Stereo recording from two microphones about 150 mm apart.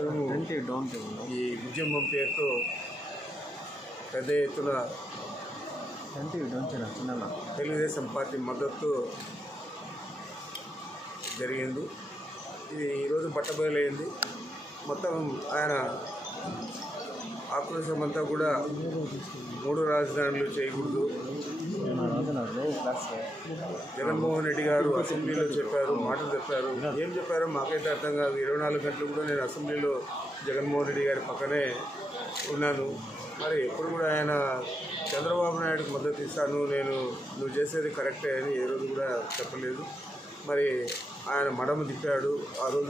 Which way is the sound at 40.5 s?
10° left (ahead or behind).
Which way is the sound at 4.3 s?
10° left (ahead or behind).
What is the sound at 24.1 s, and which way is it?
A man's voice, 10° left (ahead or behind).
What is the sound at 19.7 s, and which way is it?
A man's voice, 10° left (ahead or behind).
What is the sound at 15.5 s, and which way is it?
A man's voice, 15° left (ahead or behind).